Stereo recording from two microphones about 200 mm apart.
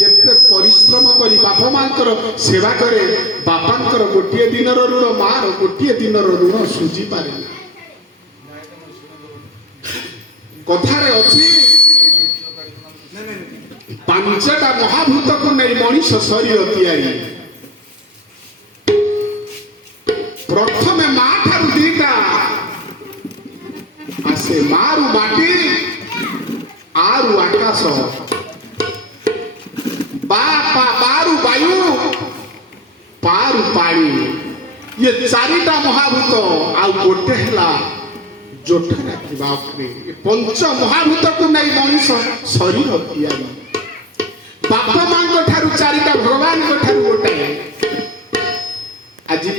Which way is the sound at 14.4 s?
40° right (ahead or behind).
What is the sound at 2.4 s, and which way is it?
A man's voice, 45° right (ahead or behind).